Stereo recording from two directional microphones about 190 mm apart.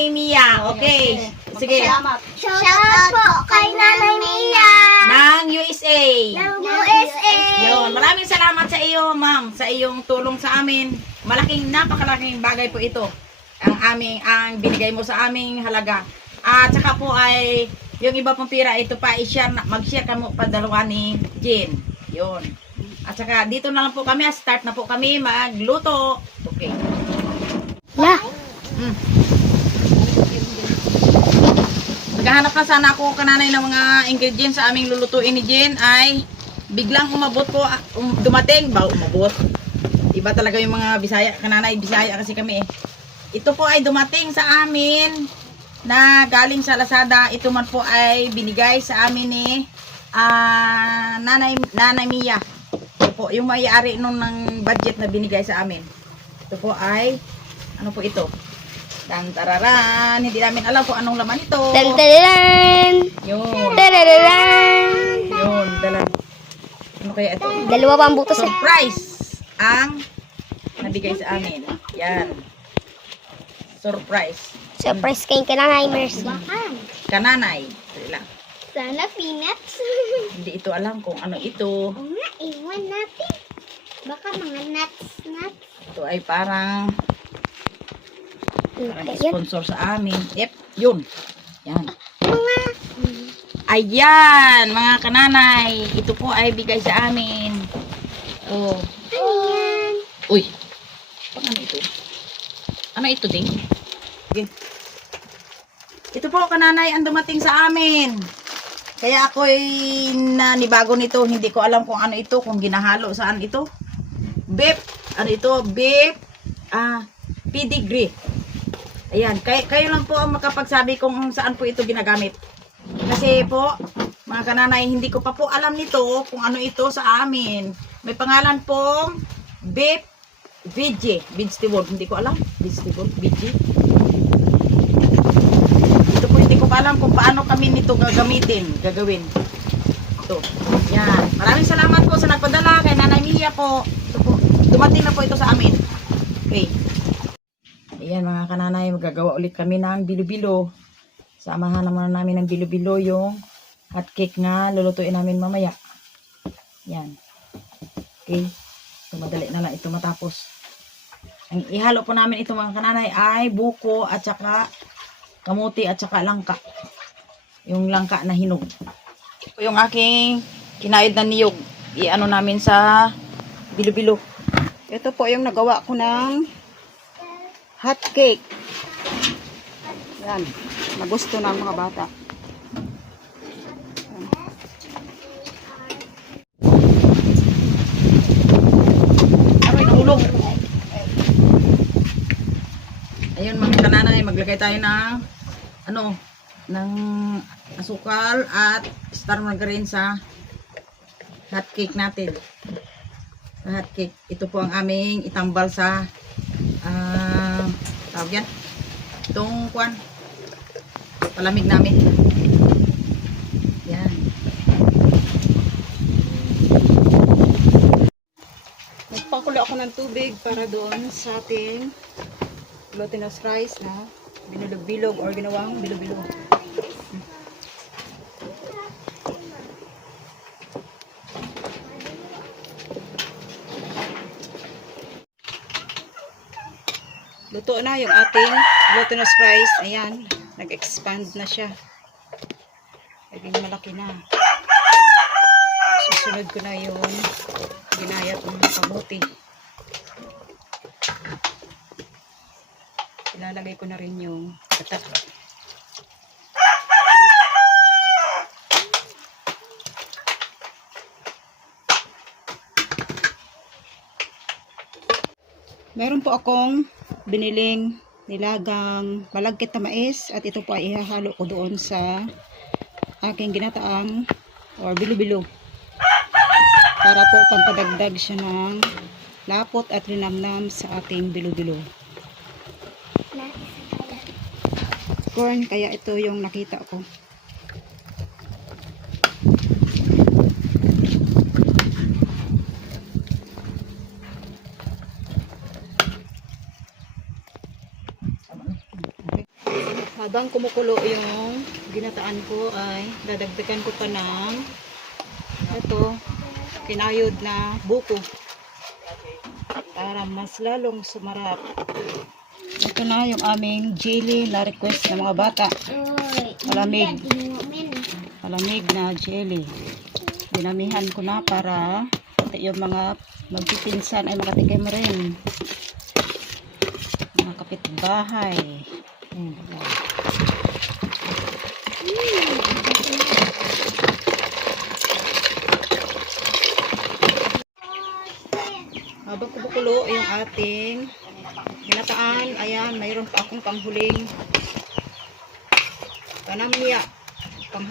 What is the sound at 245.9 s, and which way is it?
Speech, 60° right (ahead or behind).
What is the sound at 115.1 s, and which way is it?
Speech, 10° right (ahead or behind).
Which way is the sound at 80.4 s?
15° right (ahead or behind).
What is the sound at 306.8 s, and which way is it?
Speech, 50° right (ahead or behind).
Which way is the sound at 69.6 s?
15° right (ahead or behind).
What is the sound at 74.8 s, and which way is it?
A woman's voice, centre (ahead or behind).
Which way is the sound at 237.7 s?
55° right (ahead or behind).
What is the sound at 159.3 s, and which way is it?
Speech, 35° left (ahead or behind).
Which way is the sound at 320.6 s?
60° right (ahead or behind).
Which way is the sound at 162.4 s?
35° left (ahead or behind).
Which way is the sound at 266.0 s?
45° right (ahead or behind).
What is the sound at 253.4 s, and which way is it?
Speech, 60° right (ahead or behind).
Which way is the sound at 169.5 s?
10° left (ahead or behind).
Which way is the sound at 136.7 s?
15° right (ahead or behind).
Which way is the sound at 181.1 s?
15° left (ahead or behind).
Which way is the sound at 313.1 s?
55° right (ahead or behind).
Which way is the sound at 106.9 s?
15° right (ahead or behind).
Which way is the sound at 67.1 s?
15° right (ahead or behind).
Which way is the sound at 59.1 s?
20° right (ahead or behind).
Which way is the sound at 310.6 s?
50° right (ahead or behind).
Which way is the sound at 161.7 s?
35° left (ahead or behind).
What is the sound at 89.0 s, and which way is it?
Speech, 10° right (ahead or behind).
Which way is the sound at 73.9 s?
10° right (ahead or behind).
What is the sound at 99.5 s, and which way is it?
Child singing, 5° right (ahead or behind).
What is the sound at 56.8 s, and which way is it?
A woman's voice, 15° right (ahead or behind).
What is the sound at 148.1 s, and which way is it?
Speech, 30° left (ahead or behind).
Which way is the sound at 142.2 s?
5° right (ahead or behind).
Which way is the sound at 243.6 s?
55° right (ahead or behind).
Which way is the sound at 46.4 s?
10° right (ahead or behind).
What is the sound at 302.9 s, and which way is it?
Speech, 50° right (ahead or behind).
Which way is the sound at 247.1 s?
35° right (ahead or behind).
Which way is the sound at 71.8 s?
10° right (ahead or behind).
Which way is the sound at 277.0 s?
55° right (ahead or behind).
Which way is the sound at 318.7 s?
60° right (ahead or behind).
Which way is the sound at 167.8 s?
35° left (ahead or behind).